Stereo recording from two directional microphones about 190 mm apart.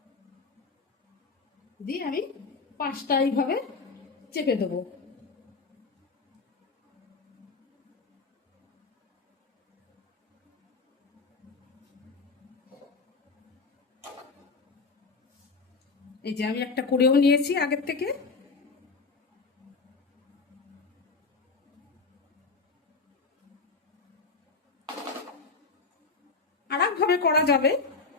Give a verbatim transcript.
দিয়ে আমি পাঁচটা এইভাবে চেপে দেবো। এই যে আমি একটা করেও নিয়েছি আগের থেকে। আর একভাবে করা যাবে,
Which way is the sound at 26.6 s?
60° left (ahead or behind).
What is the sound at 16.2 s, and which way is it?
A woman's voice, 60° left (ahead or behind).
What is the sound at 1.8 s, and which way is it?
A woman's voice, 50° left (ahead or behind).